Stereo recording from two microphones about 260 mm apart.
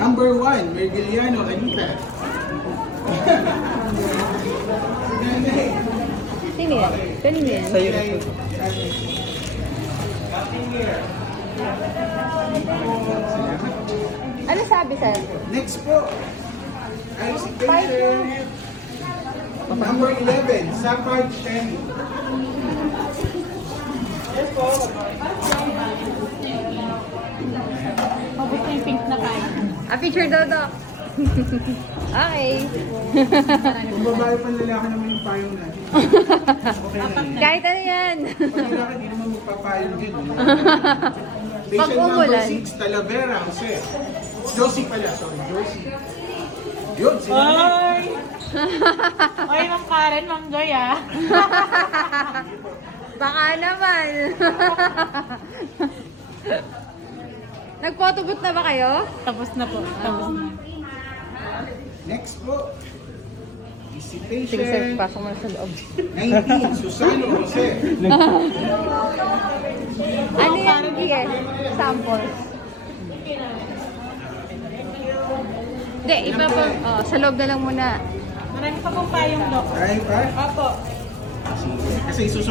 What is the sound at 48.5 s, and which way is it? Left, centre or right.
Speech, centre.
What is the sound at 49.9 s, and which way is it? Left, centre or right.
A woman's voice, centre.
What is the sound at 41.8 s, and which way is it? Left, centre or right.
Speech, centre.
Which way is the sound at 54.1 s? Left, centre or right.
Right.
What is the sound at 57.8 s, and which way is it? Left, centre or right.
A woman's voice, centre.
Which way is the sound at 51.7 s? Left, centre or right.
Centre.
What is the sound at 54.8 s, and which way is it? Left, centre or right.
A woman's voice, centre.